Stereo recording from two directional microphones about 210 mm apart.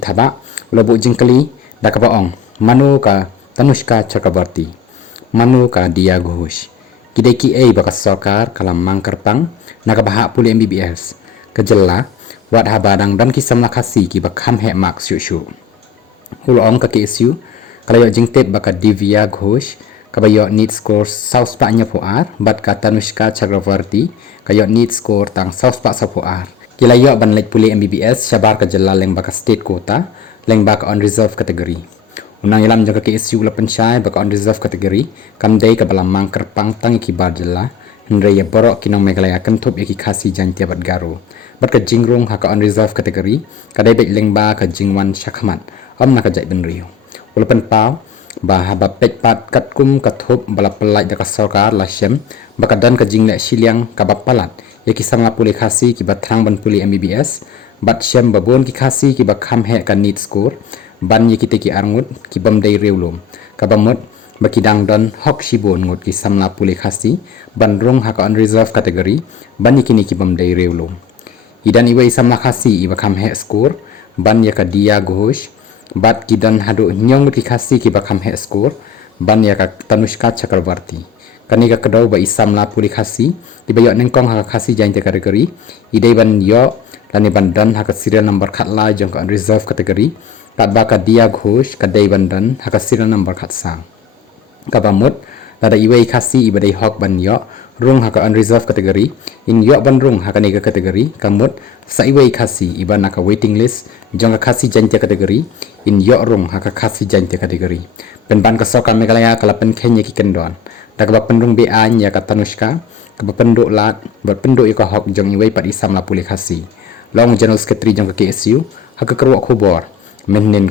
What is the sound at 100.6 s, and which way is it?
Speech, 45° left (ahead or behind).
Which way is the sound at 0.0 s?
40° left (ahead or behind).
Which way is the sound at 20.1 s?
45° left (ahead or behind).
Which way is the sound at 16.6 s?
45° left (ahead or behind).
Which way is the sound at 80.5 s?
40° left (ahead or behind).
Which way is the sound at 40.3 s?
45° left (ahead or behind).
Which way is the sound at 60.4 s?
45° left (ahead or behind).